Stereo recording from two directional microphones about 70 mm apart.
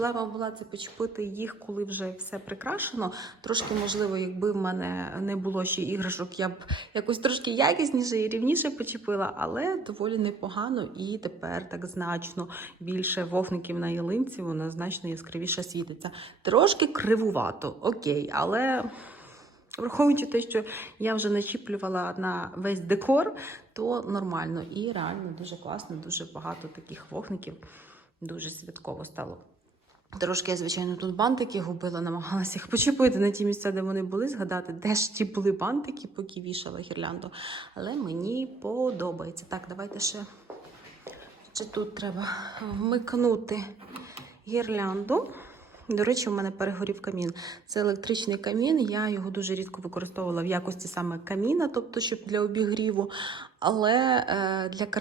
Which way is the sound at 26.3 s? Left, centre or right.
Right.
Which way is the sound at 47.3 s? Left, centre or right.
Right.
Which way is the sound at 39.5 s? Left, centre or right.
Right.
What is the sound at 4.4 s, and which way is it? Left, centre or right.
Speech, right.